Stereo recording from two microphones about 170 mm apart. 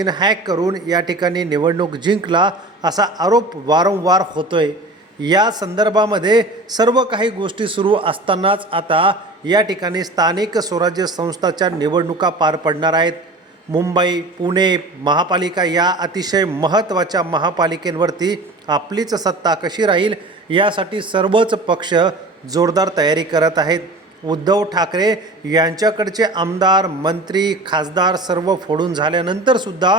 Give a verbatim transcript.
Hack करून या ठिकाणी निवडणूक जिंकला असा आरोप वारंवार होतोय। या संदर्भामध्ये सर्व काही गोष्टी सुरू असतानाच आता या ठिकाणी स्थानिक स्वराज्य संस्थांच्या निवडणुका पार पडणार आहेत। मुंबई, पुणे महापालिका या अतिशय महत्त्वाच्या महापालिकेंवरती आपलीच सत्ता कशी राहील यासाठी सर्वच पक्ष जोरदार तयारी करत आहेत। उद्धव ठाकरे यांच्याकडचे आमदार, मंत्री, खासदार सर्व फोडून झाल्यानंतर सुद्धा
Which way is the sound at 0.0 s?
25° right (ahead or behind).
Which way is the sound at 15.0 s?
25° right (ahead or behind).